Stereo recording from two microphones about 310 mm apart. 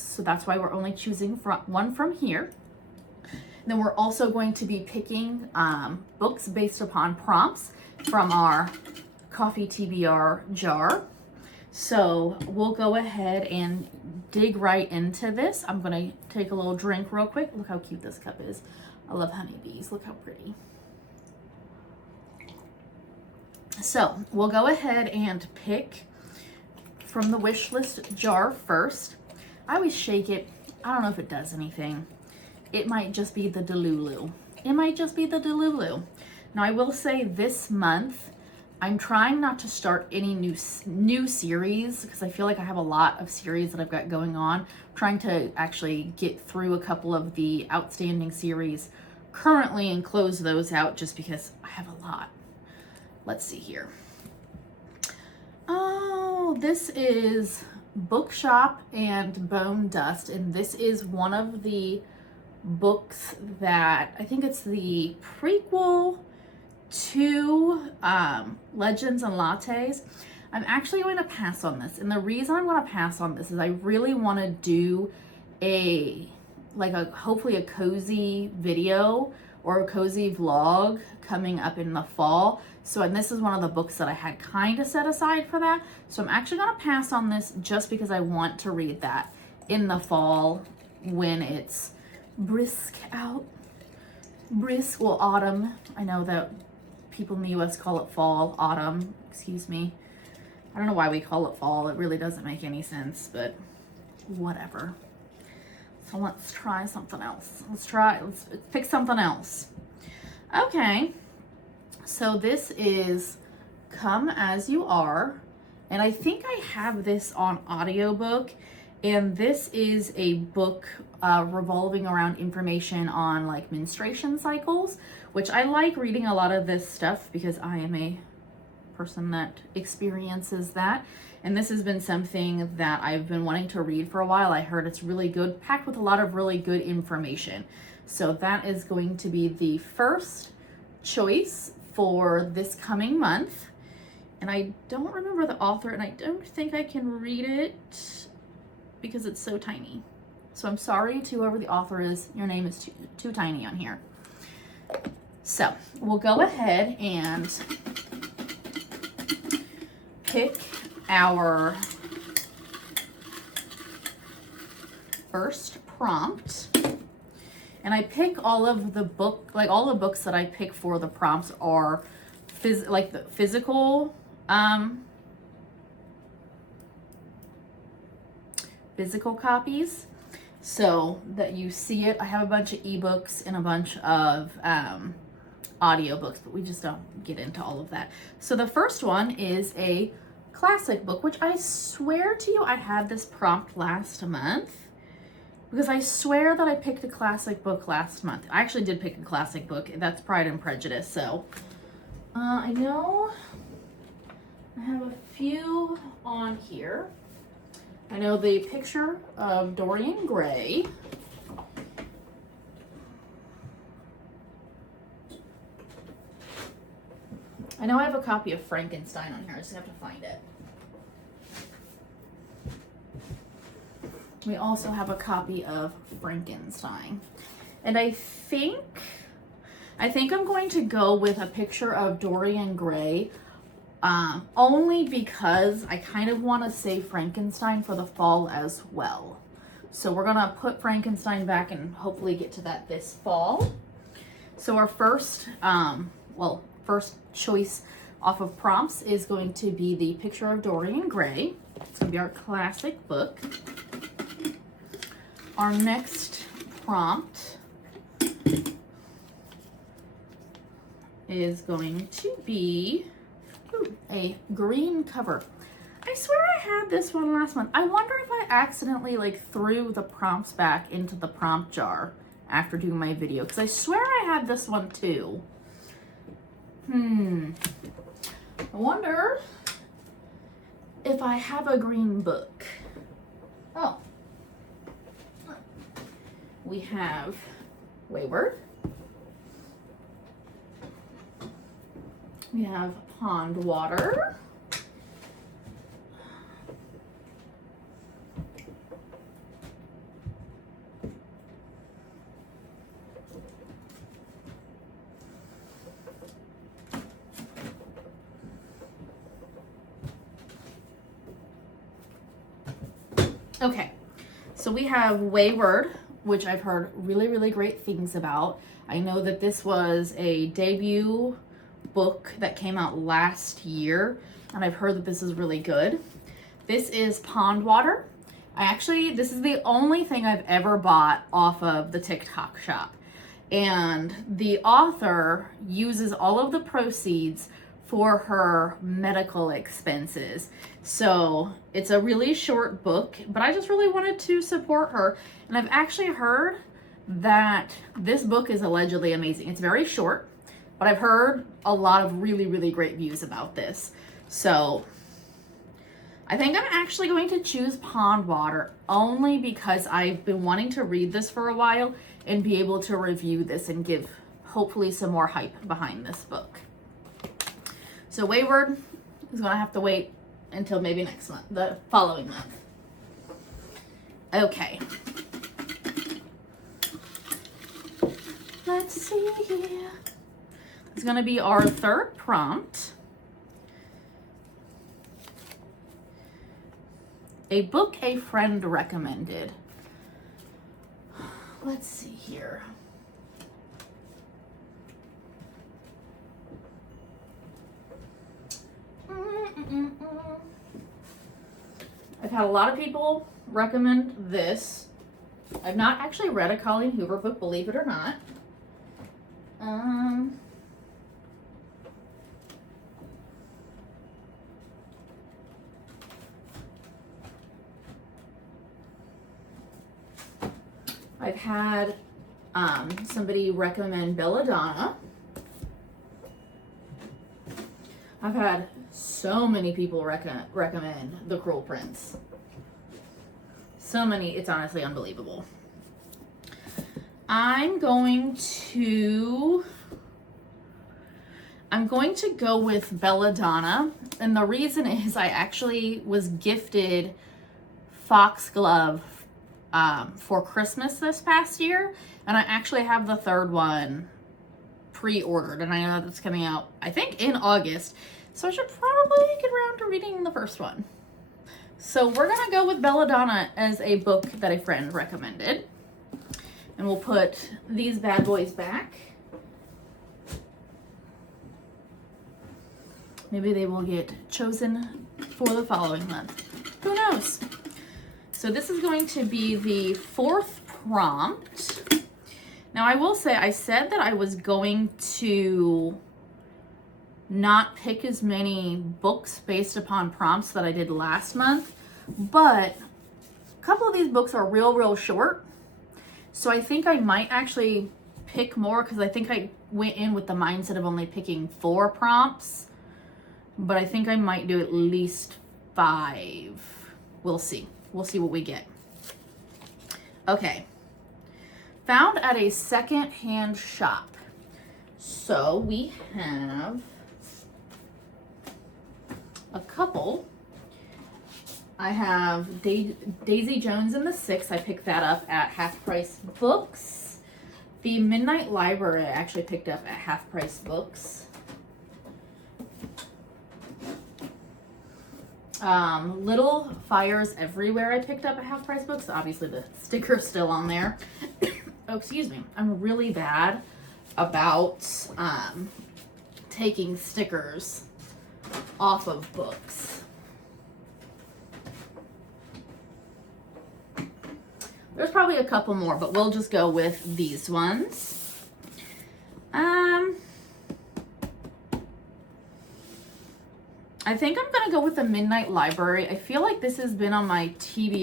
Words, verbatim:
So that's why we're only choosing from one from here. Then we're also going to be picking um, books based upon prompts from our Coffee T B R jar. So we'll go ahead and dig right into this. I'm gonna take a little drink real quick. Look how cute this cup is. I love honeybees, look how pretty. So we'll go ahead and pick from the wish list jar first. I always shake it. I don't know if it does anything. It might just be the Delulu. It might just be the Delulu. Now I will say this month, I'm trying not to start any new new series because I feel like I have a lot of series that I've got going on. I'm trying to actually get through a couple of the outstanding series currently and close those out just because I have a lot. Let's see here. Oh, this is Bookshop and Bone Dust, and this is one of the books that I think it's the prequel to um, Legends and Lattes. I'm actually going to pass on this, and the reason I'm going to pass on this is I really want to do a like a hopefully a cozy video or a cozy vlog coming up in the fall. So, and this is one of the books that I had kind of set aside for that. So I'm actually going to pass on this just because I want to read that in the fall when it's brisk out. Brisk, well, autumn. I know that people in the U S call it fall, autumn, excuse me. I don't know why we call it fall. It really doesn't make any sense, but whatever. So let's try something else. Let's try, let's pick something else. Okay. So this is Come As You Are. And I think I have this on audiobook. And this is a book uh, revolving around information on like menstruation cycles, which I like reading a lot of this stuff because I am a person that experiences that. And this has been something that I've been wanting to read for a while. I heard it's really good, packed with a lot of really good information. So that is going to be the first choice for this coming month. And I don't remember the author, and I don't think I can read it because it's so tiny. So I'm sorry to whoever the author is, your name is too, too tiny on here. So we'll go ahead and pick our first prompt. And I pick all of the book, like all the books that I pick for the prompts are phys like the physical, um, physical copies so that you see it. I have a bunch of ebooks and a bunch of um, audiobooks, but we just don't get into all of that. So the first one is a classic book, which I swear to you I had this prompt last month because I swear that I picked a classic book last month. I actually did pick a classic book. That's Pride and Prejudice. So uh, I know I have a few on here. I know the picture of Dorian Gray. I know I have a copy of Frankenstein on here. I just have to find it. We also have a copy of Frankenstein. And I think, I think I'm going to go with a picture of Dorian Gray. Um, only because I kind of want to save Frankenstein for the fall as well. So we're going to put Frankenstein back and hopefully get to that this fall. So our first, um, well, first choice off of prompts is going to be the picture of Dorian Gray. It's going to be our classic book. Our next prompt is going to be ooh, a green cover. I swear I had this one last month. I wonder if I accidentally like threw the prompts back into the prompt jar after doing my video, because I swear I had this one too. Hmm. I wonder if I have a green book. Oh. We have Wayward. We have Pond Water. Okay, so we have Wayward, which I've heard really, really great things about. I know that this was a debut book that came out last year, and I've heard that this is really good. This is Pond Water. I actually, this is the only thing I've ever bought off of the TikTok shop. And the author uses all of the proceeds for her medical expenses. So it's a really short book, but I just really wanted to support her. And I've actually heard that this book is allegedly amazing. It's very short, but I've heard a lot of really, really great views about this. So I think I'm actually going to choose Pond Water only because I've been wanting to read this for a while and be able to review this and give hopefully some more hype behind this book. So Wayward is gonna have to wait until maybe next month, the following month. Okay. Let's see here. It's gonna be our third prompt. A book a friend recommended. Let's see here. Mm-mm-mm. I've had a lot of people recommend this. I've not actually read a Colleen Hoover book, believe it or not. Um, I've had um, somebody recommend Belladonna. I've had so many people rec- recommend The Cruel Prince. So many, it's honestly unbelievable. I'm going to, I'm going to go with Belladonna. And the reason is I actually was gifted Foxglove um, for Christmas this past year. And I actually have the third one pre-ordered. And I know that's coming out, I think, in August. So I should probably get around to reading the first one. So we're going to go with Belladonna as a book that a friend recommended. And we'll put these bad boys back. Maybe they will get chosen for the following month. Who knows? So this is going to be the fourth prompt. Now I will say, I said that I was going to not pick as many books based upon prompts that I did last month, but a couple of these books are real, real short. So I think I might actually pick more because I think I went in with the mindset of only picking four prompts, but I think I might do at least five. We'll see. We'll see what we get. Okay. Found at a secondhand shop. So we have a couple. I have da- Daisy Jones and the Six. I picked that up at Half Price Books. The Midnight Library I actually picked up at Half Price Books. Um, Little Fires Everywhere I picked up at Half Price Books. Obviously the sticker's still on there. Oh, excuse me. I'm really bad about um, taking stickers off of books. There's probably a couple more, but we'll just go with these ones. Um, I think I'm going to go with the Midnight Library. I feel like this has been on my T B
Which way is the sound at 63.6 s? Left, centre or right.
Centre.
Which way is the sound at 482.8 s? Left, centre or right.
Centre.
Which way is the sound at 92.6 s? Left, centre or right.
Centre.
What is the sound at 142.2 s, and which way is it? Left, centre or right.
A woman's voice, centre.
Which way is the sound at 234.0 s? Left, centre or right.
Centre.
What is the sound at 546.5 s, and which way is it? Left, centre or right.
Speech, centre.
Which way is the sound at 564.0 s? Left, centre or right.
Centre.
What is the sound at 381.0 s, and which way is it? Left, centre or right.
A woman's voice, centre.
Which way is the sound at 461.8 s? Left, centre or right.
Centre.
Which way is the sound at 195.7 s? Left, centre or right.
Centre.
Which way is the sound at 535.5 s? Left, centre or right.
Centre.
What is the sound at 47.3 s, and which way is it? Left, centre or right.
Speech, centre.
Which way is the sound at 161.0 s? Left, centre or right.
Centre.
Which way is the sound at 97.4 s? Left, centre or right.
Centre.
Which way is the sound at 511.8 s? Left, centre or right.
Centre.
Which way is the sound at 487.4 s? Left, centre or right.
Centre.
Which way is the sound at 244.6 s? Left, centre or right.
Centre.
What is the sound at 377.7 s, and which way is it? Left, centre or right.
Stir, centre.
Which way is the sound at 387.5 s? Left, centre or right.
Centre.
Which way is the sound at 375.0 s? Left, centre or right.
Centre.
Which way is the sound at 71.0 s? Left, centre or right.
Centre.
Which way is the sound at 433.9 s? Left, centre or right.
Centre.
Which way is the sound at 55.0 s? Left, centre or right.
Centre.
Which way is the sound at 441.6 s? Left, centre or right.
Centre.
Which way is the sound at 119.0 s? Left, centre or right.
Centre.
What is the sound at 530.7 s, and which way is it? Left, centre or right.
A woman's voice, centre.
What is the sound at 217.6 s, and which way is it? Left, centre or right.
A woman's voice, centre.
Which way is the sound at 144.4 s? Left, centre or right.
Centre.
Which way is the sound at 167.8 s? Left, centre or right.
Centre.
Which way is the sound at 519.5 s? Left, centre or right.
Centre.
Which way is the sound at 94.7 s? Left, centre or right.
Centre.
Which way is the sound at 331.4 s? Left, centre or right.
Centre.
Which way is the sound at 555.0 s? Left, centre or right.
Centre.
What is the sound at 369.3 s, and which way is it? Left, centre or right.
A woman's voice, centre.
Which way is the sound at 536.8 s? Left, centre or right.
Centre.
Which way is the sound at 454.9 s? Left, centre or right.
Centre.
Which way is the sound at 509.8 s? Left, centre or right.
Centre.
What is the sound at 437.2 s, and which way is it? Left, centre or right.
A woman's voice, centre.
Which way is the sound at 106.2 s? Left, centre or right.
Centre.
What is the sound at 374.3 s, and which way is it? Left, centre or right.
A woman's voice, centre.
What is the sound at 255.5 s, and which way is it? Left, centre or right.
Speech, centre.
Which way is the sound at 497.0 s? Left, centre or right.
Centre.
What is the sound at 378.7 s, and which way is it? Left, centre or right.
Female singing, centre.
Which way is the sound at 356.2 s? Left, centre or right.
Centre.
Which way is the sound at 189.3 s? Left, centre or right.
Centre.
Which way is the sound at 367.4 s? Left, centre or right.
Centre.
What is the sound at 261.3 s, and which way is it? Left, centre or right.
A woman's voice, centre.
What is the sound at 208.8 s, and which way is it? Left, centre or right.
A woman's voice, centre.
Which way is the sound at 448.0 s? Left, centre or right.
Centre.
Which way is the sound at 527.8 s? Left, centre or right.
Centre.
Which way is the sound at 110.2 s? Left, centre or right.
Centre.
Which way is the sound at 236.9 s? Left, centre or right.
Centre.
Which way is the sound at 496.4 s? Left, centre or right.
Centre.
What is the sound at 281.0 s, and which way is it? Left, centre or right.
A woman's voice, centre.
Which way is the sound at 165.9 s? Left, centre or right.
Centre.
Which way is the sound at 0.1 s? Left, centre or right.
Centre.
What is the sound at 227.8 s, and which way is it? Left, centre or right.
A woman's voice, centre.